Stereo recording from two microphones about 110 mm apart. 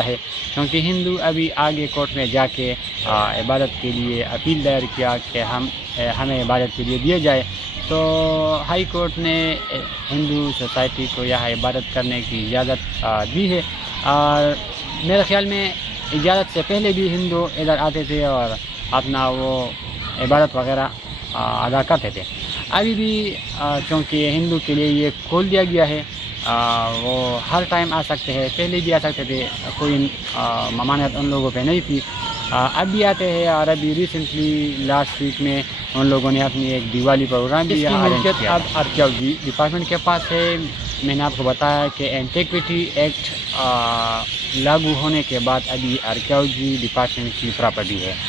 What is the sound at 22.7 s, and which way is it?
Speech, 5° left (ahead or behind).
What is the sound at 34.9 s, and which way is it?
Speech, 20° left (ahead or behind).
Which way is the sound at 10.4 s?
20° left (ahead or behind).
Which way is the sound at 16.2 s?
10° left (ahead or behind).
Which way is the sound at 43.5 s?
10° left (ahead or behind).